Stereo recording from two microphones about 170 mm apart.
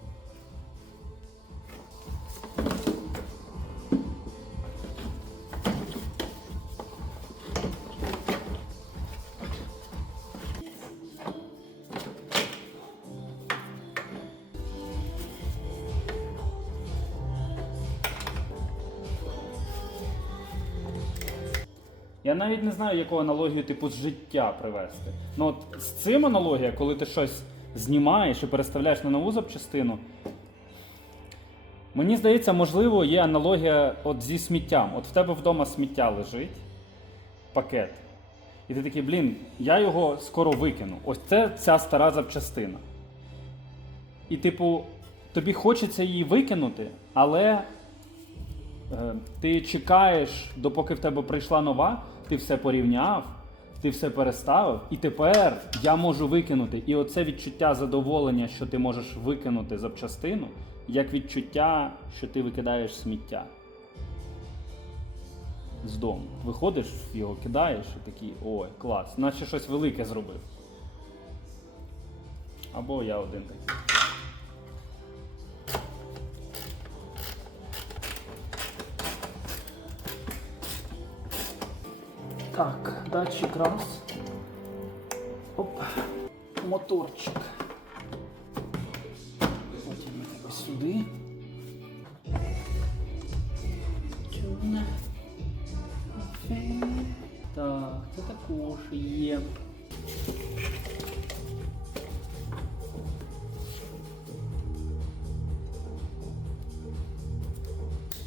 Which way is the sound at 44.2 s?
30° left (ahead or behind).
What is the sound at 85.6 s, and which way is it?
Music, 15° left (ahead or behind).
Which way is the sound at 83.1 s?
5° left (ahead or behind).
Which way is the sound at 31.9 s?
30° left (ahead or behind).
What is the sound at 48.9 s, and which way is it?
Speech, 30° left (ahead or behind).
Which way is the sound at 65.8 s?
35° left (ahead or behind).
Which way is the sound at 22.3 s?
30° left (ahead or behind).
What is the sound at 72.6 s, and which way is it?
Speech, 30° left (ahead or behind).